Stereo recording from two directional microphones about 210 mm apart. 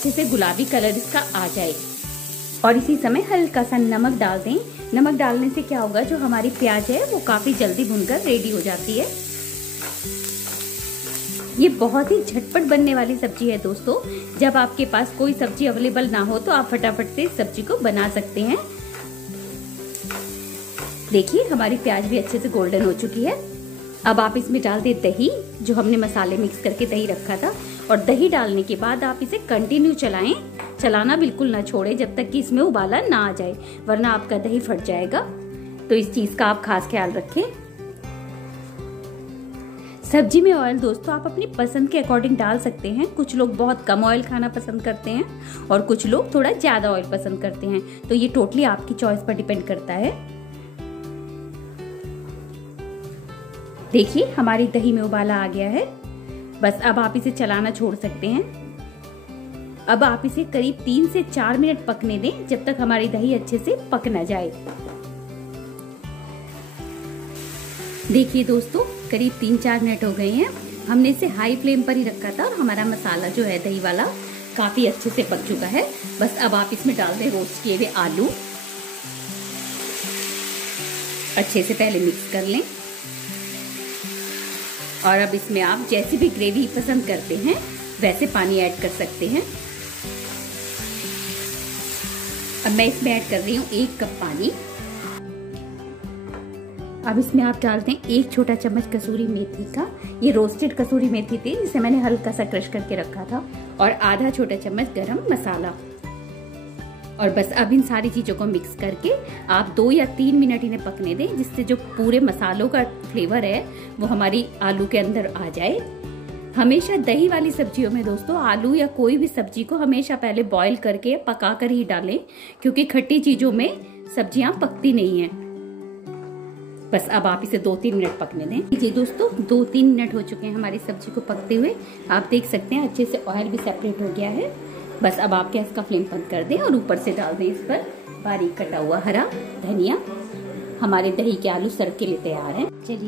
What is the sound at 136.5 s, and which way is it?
A woman's voice, 40° right (ahead or behind).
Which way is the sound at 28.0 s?
20° left (ahead or behind).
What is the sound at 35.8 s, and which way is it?
A woman's voice, 5° right (ahead or behind).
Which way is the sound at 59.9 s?
35° left (ahead or behind).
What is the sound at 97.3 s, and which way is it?
A woman's voice, 35° right (ahead or behind).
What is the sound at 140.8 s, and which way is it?
A woman's voice, 25° right (ahead or behind).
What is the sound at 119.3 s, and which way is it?
A woman's voice, 40° right (ahead or behind).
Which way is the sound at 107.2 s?
35° right (ahead or behind).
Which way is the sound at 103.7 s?
35° right (ahead or behind).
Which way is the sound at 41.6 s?
35° left (ahead or behind).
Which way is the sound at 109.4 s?
45° right (ahead or behind).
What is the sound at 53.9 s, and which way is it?
A woman's voice, centre (ahead or behind).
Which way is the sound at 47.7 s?
35° left (ahead or behind).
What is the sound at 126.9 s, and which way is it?
A woman's voice, 40° right (ahead or behind).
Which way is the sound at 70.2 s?
50° right (ahead or behind).